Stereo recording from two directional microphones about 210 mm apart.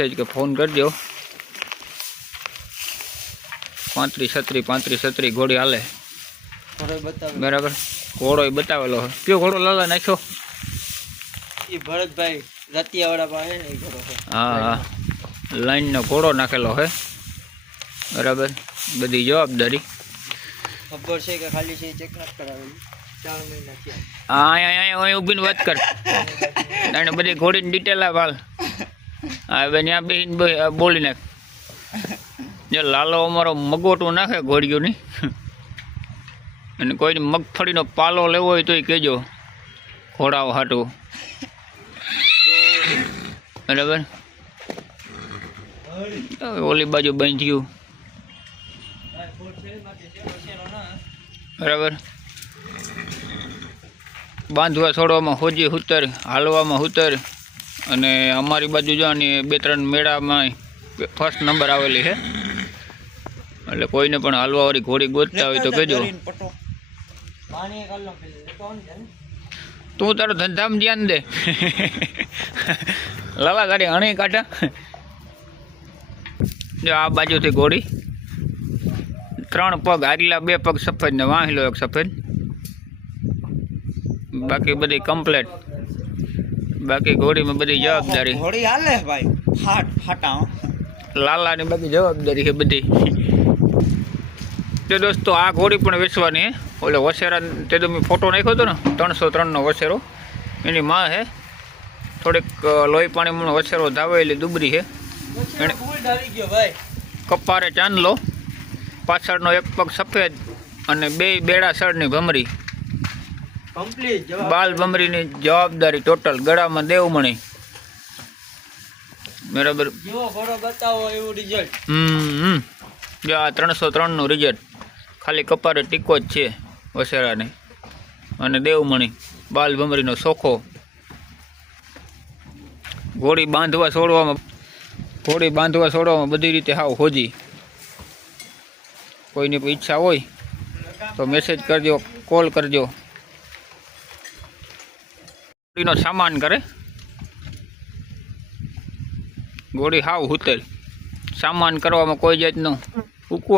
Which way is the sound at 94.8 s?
Centre (ahead or behind).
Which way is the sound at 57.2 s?
45° right (ahead or behind).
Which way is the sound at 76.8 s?
Centre (ahead or behind).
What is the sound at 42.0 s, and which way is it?
Neigh, 55° right (ahead or behind).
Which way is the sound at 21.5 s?
35° right (ahead or behind).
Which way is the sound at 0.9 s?
35° right (ahead or behind).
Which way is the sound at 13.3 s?
30° right (ahead or behind).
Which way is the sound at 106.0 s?
45° right (ahead or behind).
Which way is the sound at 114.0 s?
25° right (ahead or behind).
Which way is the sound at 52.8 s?
45° right (ahead or behind).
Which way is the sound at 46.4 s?
Centre (ahead or behind).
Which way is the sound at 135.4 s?
5° right (ahead or behind).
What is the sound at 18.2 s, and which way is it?
Speech, centre (ahead or behind).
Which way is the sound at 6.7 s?
35° right (ahead or behind).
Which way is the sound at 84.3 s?
5° right (ahead or behind).